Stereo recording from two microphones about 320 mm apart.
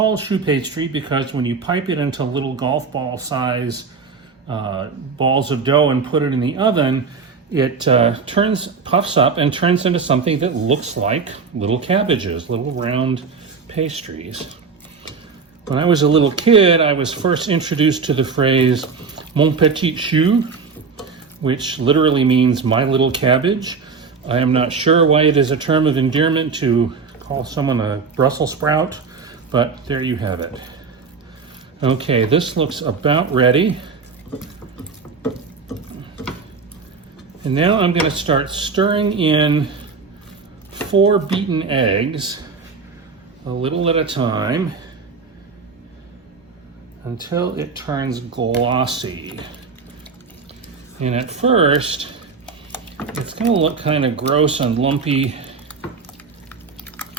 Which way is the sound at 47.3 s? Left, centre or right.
Centre.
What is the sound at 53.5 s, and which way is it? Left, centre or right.
Speech, centre.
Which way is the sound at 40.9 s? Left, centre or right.
Centre.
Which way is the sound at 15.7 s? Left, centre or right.
Centre.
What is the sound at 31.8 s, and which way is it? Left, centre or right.
Speech, centre.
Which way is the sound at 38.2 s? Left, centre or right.
Centre.